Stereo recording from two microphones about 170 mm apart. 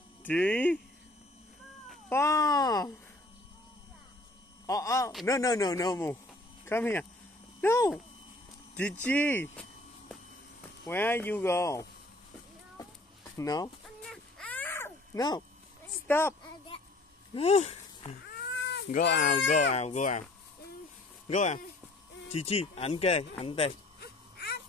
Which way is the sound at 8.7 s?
10° left (ahead or behind).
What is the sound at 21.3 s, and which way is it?
Speech, 45° left (ahead or behind).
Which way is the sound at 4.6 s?
20° left (ahead or behind).